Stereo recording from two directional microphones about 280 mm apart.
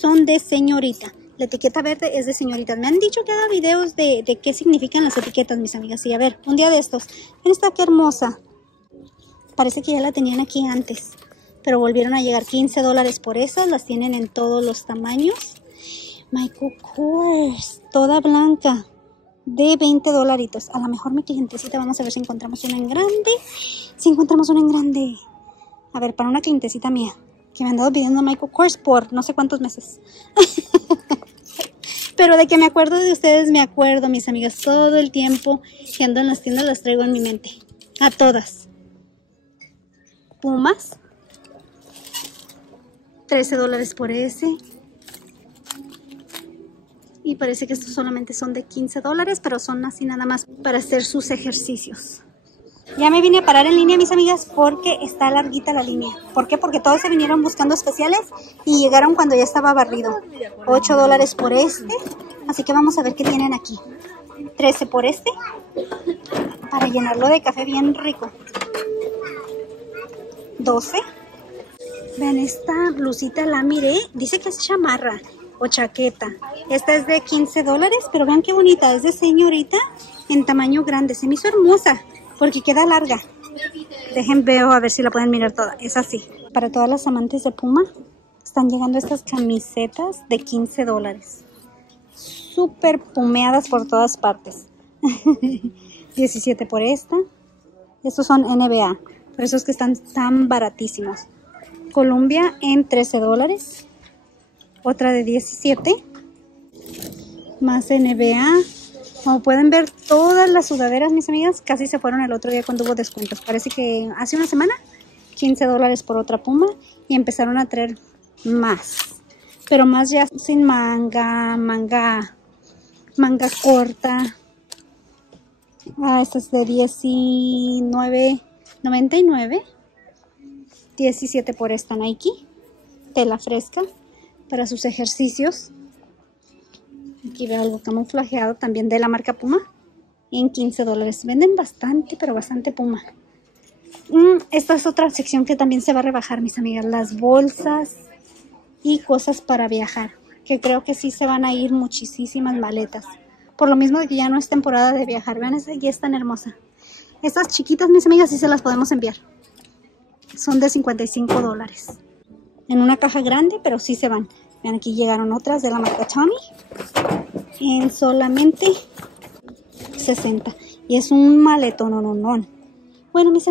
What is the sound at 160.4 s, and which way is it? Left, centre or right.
A woman's voice, centre.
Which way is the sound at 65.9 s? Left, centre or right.
Centre.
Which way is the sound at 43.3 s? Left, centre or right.
Centre.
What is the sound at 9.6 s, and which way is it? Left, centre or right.
A woman's voice, centre.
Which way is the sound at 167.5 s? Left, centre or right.
Centre.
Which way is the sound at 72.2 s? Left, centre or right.
Centre.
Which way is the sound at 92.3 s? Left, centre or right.
Centre.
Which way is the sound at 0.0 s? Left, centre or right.
Centre.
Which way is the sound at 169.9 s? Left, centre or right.
Centre.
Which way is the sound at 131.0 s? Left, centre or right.
Centre.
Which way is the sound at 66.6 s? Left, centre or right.
Centre.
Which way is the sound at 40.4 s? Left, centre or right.
Centre.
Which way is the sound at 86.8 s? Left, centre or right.
Centre.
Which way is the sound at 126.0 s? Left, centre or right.
Centre.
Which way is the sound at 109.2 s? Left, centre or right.
Centre.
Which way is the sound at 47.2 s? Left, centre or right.
Centre.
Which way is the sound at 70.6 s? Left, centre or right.
Centre.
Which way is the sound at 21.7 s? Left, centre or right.
Centre.